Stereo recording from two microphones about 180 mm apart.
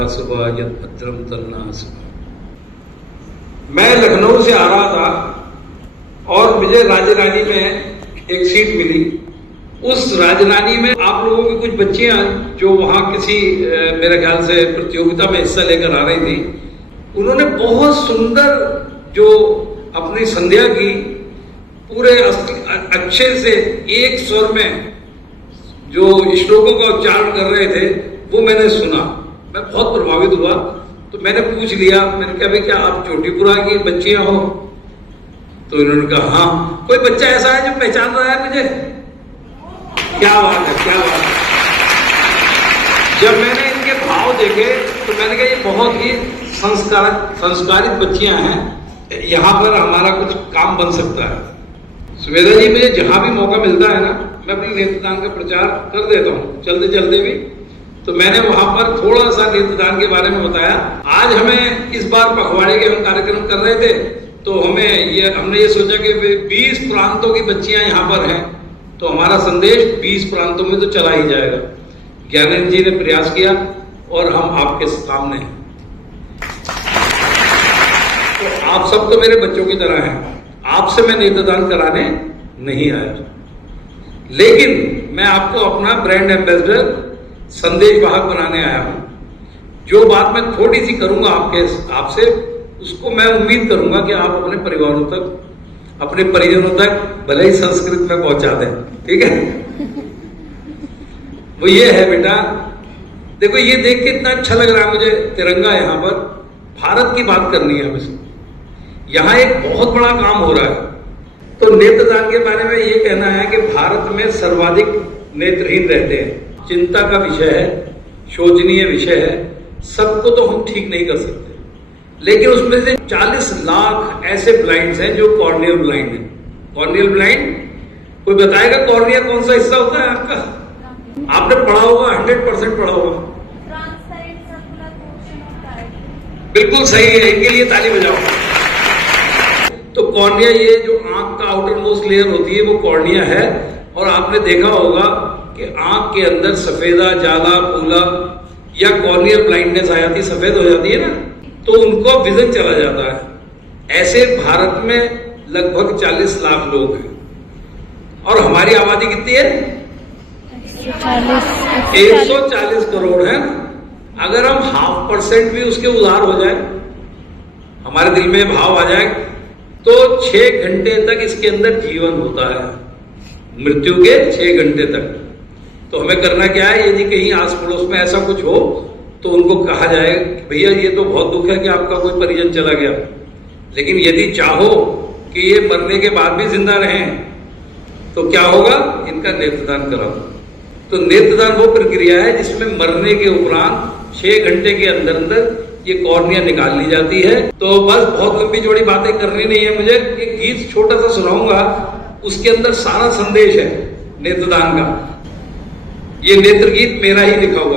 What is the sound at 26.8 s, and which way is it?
A man's voice, 70° right (ahead or behind).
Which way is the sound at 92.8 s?
70° right (ahead or behind).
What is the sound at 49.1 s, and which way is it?
A man's voice, 50° right (ahead or behind).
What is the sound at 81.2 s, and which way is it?
A man's voice, 70° right (ahead or behind).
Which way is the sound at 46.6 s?
20° right (ahead or behind).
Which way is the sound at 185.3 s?
75° right (ahead or behind).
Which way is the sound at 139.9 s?
75° right (ahead or behind).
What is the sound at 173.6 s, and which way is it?
A man's voice, 75° right (ahead or behind).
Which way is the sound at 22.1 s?
70° right (ahead or behind).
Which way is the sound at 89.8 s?
70° right (ahead or behind).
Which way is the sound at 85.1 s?
70° right (ahead or behind).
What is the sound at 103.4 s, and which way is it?
A man's voice, 70° right (ahead or behind).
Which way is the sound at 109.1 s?
75° right (ahead or behind).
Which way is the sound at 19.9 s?
70° right (ahead or behind).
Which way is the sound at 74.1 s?
65° right (ahead or behind).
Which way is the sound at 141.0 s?
75° right (ahead or behind).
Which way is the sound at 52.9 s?
60° right (ahead or behind).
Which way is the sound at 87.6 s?
70° right (ahead or behind).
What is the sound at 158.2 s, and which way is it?
A man's voice, 75° right (ahead or behind).